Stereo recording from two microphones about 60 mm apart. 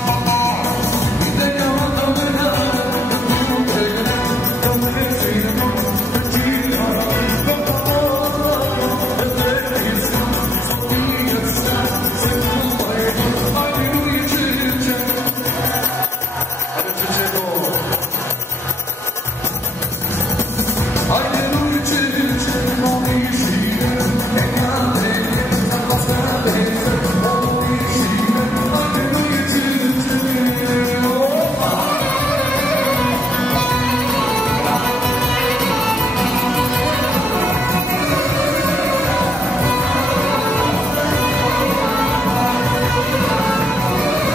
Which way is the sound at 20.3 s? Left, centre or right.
Left.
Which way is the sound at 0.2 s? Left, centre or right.
Left.